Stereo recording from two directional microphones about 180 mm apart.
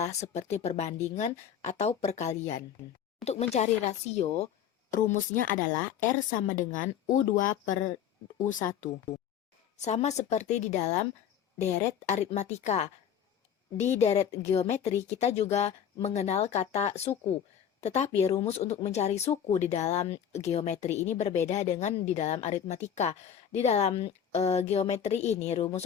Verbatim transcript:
seperti perbandingan atau perkalian. Untuk mencari rasio, rumusnya adalah R sama dengan U dua per U satu. Sama seperti di dalam deret aritmatika. Di deret geometri kita juga mengenal kata suku. Tetapi rumus untuk mencari suku di dalam geometri ini berbeda dengan di dalam aritmatika. Di dalam e, geometri ini rumus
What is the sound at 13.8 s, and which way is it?
A woman's voice, 40° left (ahead or behind).